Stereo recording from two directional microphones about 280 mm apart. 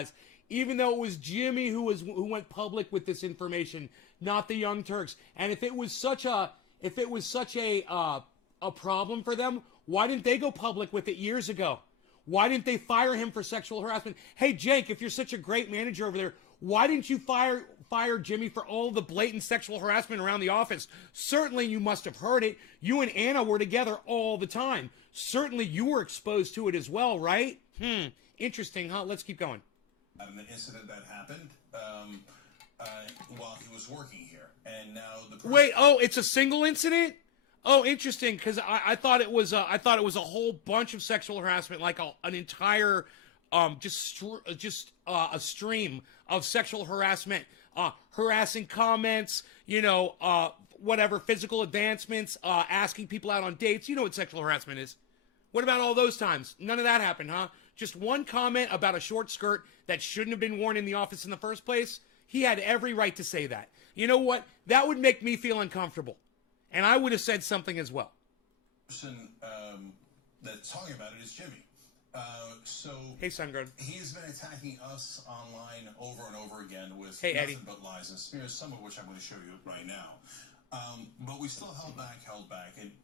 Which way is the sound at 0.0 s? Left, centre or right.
Left.